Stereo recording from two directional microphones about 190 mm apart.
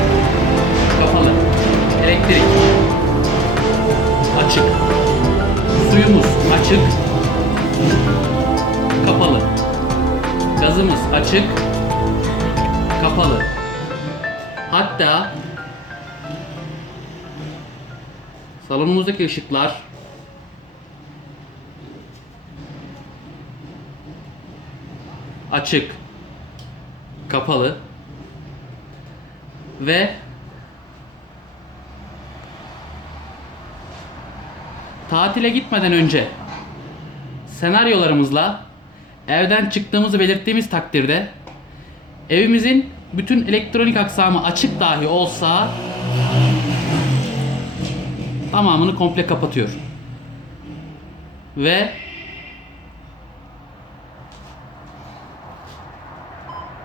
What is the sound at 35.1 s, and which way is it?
Speech, 45° left (ahead or behind).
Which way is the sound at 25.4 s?
45° left (ahead or behind).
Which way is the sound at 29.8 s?
50° left (ahead or behind).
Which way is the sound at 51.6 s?
45° left (ahead or behind).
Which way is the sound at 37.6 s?
45° left (ahead or behind).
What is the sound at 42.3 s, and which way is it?
Speech, 45° left (ahead or behind).